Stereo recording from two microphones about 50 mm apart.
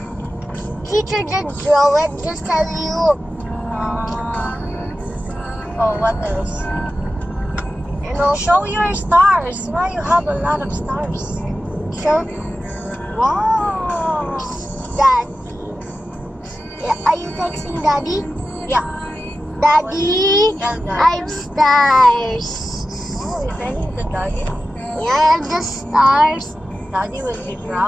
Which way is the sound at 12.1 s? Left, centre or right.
Centre.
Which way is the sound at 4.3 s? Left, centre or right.
Left.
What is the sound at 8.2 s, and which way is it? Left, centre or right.
A woman's voice, right.